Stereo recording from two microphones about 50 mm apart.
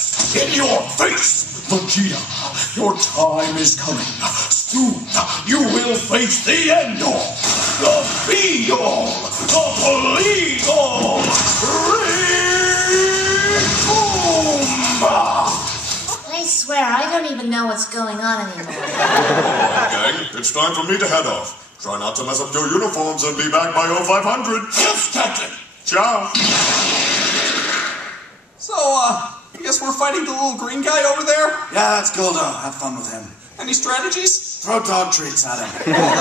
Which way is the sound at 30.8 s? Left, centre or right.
Left.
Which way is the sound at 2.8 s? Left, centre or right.
Left.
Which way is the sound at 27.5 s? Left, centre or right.
Left.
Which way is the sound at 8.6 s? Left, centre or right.
Left.